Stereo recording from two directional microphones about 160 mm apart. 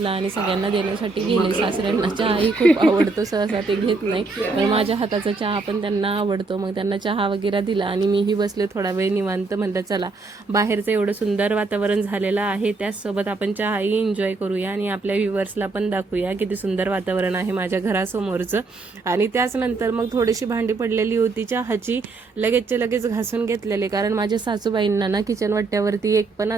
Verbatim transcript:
आणि सगळ्यांना देण्यासाठी गेले. सासऱ्यांना चहाही खूप आवडतो, सहसा ते घेत नाही, पण माझ्या हाताचा चहा पण त्यांना आवडतो. मग त्यांना चहा वगैरे दिला आणि मीही बसले थोडा वेळ निवांत. म्हणलं चला बाहेरचं एवढं सुंदर वातावरण झालेलं आहे, त्याचसोबत आपण चहाही एन्जॉय करूया आणि आपल्या व्ह्युअर्सला पण दाखवूया किती सुंदर वातावरण आहे माझ्या घरासमोरचं. आणि त्याचनंतर मग थोडीशी भांडी पडलेली होती चहाची, लगेचच्या लगेच घासून घेतलेले, कारण माझ्या सासूबाईंना ना किचन वाट्यावरती एक पण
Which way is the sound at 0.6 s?
30° right (ahead or behind).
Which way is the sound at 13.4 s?
10° right (ahead or behind).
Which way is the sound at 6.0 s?
35° right (ahead or behind).